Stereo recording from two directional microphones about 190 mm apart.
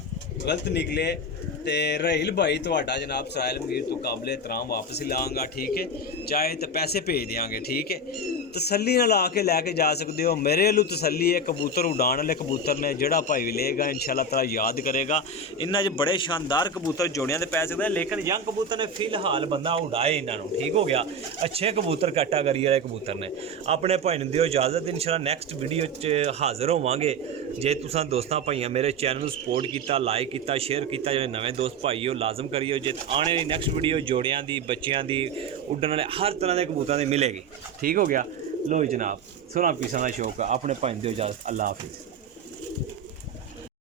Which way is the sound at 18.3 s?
25° right (ahead or behind).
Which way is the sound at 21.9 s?
30° right (ahead or behind).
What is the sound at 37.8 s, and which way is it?
A man's voice, 50° right (ahead or behind).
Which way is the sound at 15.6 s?
25° left (ahead or behind).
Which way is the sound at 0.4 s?
65° left (ahead or behind).